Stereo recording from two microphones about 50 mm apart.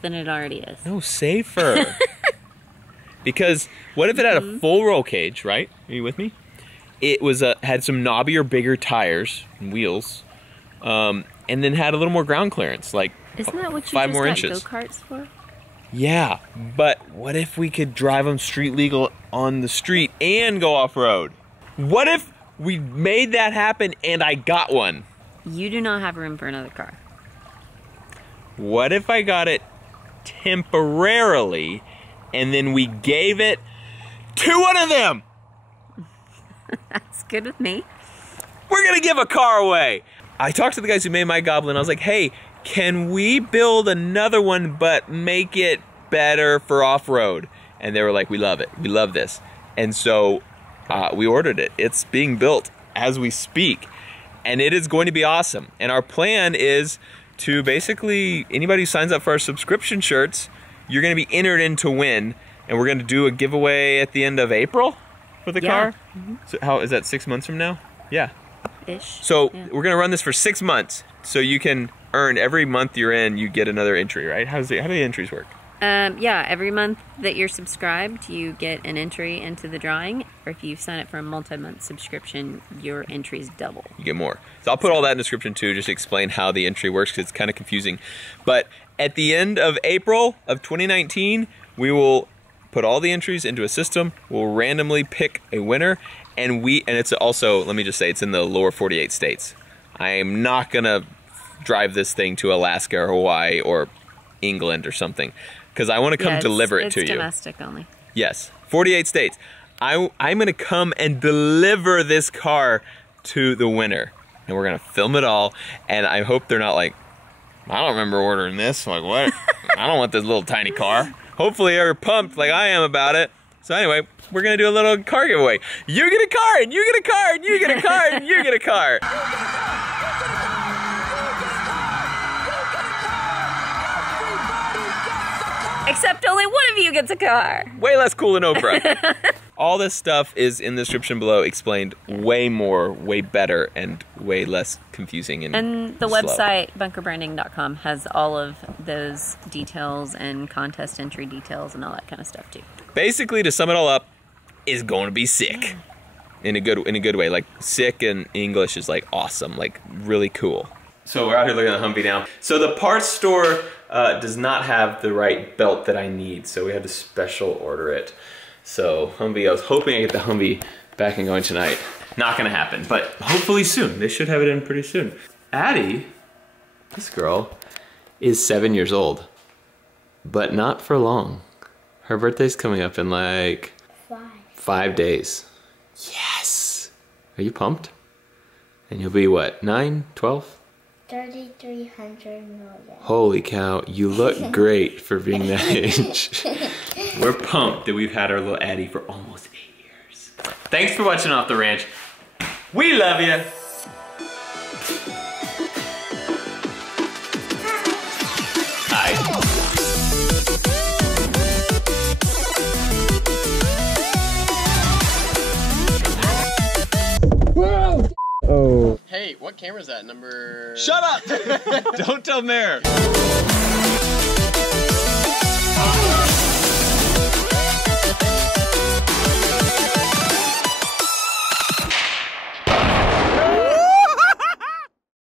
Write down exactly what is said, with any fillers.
than it already is. No, safer. Because what if it had a full roll cage, right? Are you with me? It was a, had some knobbier, bigger tires and wheels, um, and then had a little more ground clearance, like Isn't that what you five just more got inches. Go-karts for? Yeah, but what if we could drive them street legal on the street and go off-road? What if we made that happen and I got one? You do not have room for another car. What if I got it temporarily and then we gave it to one of them? That's good with me. We're gonna give a car away. I talked to the guys who made my Goblin. I was like, hey, can we build another one but make it better for off-road? And they were like, we love it. We love this. And so uh, we ordered it. It's being built as we speak. And it is going to be awesome. And our plan is to basically, anybody who signs up for our subscription shirts, you're going to be entered in to win. And we're going to do a giveaway at the end of April for the yeah. car. Mm-hmm. So how is that, six months from now? Yeah. Ish. So yeah. we're going to run this for six months. So you can earn every month you're in, you get another entry, right? How's it, how do the entries work? Um, yeah, every month that you're subscribed, you get an entry into the drawing. Or if you sign up for a multi-month subscription, your entries double. You get more. So I'll put all that in the description too, just to explain how the entry works, because it's kind of confusing. But at the end of April of twenty nineteen, we will put all the entries into a system. We'll randomly pick a winner, and we and it's also, let me just say, it's in the lower forty-eight states. I am not gonna drive this thing to Alaska or Hawaii or England or something, because I want to come yeah, deliver it to you. It's domestic only. Yes, forty-eight states. I, I'm going to come and deliver this car to the winner, and we're going to film it all, and I hope they're not like, I don't remember ordering this. Like, what? I don't want this little tiny car. Hopefully they're pumped like I am about it. So anyway, we're going to do a little car giveaway. You get a car, and you get a car, and you get a car, and you get a car. Except only one of you gets a car. Way less cool than Oprah. All this stuff is in the description below, explained way more, way better, and way less confusing and And the slow. website, bunker branding dot com, has all of those details and contest entry details and all that kind of stuff too. Basically, to sum it all up, is going to be sick. In a good in a good way. Like, sick in English is like awesome, like really cool. So we're out here looking at the Humvee now. So the parts store uh, does not have the right belt that I need, so we had to special order it. So Humvee, I was hoping I get the Humvee back and going tonight. Not gonna happen, but hopefully soon. They should have it in pretty soon. Addie, this girl, is seven years old, but not for long. Her birthday's coming up in like five, five days. Yes! Are you pumped? And you'll be what, nine, twelve? thirty-three hundred million. Holy cow, you look great for being that age. We're pumped that we've had our little Addie for almost eight years. Thanks for watching Off the Ranch. We love you. Oh. Hey, what camera is that? Number... Shut up! Don't tell Mare.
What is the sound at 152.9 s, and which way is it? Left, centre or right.
Speech, centre.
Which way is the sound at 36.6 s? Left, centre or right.
Right.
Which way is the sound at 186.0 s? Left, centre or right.
Centre.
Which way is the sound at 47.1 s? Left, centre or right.
Centre.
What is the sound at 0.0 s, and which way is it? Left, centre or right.
Speech, centre.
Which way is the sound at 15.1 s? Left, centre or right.
Centre.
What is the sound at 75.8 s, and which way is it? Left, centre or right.
Speech, right.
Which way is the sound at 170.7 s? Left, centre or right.
Centre.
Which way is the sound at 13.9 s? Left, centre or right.
Centre.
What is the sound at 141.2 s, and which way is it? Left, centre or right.
Speech, centre.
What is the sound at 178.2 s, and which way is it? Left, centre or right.
Speech, centre.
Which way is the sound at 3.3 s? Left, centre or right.
Centre.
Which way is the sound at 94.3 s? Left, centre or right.
Centre.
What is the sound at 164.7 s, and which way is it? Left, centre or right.
Speech, centre.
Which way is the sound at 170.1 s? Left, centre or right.
Right.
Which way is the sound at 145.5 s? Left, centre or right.
Centre.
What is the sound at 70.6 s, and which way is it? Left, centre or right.
Speech, centre.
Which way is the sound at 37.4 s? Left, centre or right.
Right.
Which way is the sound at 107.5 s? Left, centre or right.
Right.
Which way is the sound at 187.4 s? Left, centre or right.
Centre.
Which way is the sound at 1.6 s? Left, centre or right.
Centre.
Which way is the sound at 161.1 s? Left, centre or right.
Right.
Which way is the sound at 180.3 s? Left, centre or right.
Centre.